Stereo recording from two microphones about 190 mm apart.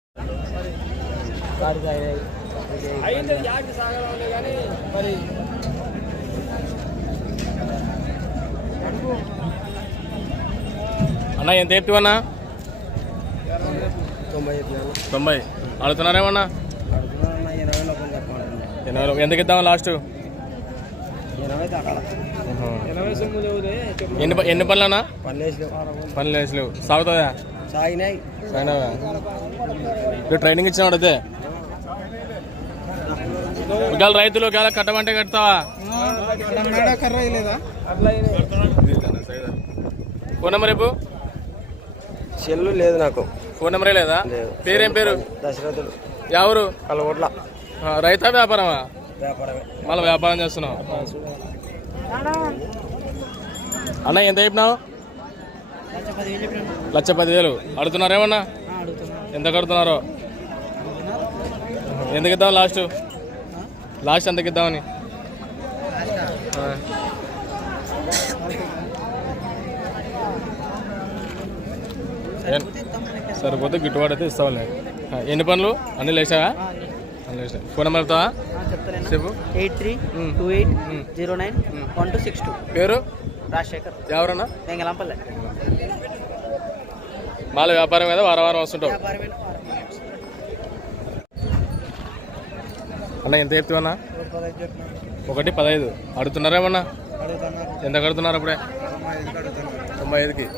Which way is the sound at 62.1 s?
10° left (ahead or behind).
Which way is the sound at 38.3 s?
40° right (ahead or behind).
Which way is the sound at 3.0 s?
35° left (ahead or behind).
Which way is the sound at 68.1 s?
60° right (ahead or behind).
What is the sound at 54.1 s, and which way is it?
Speech, 20° left (ahead or behind).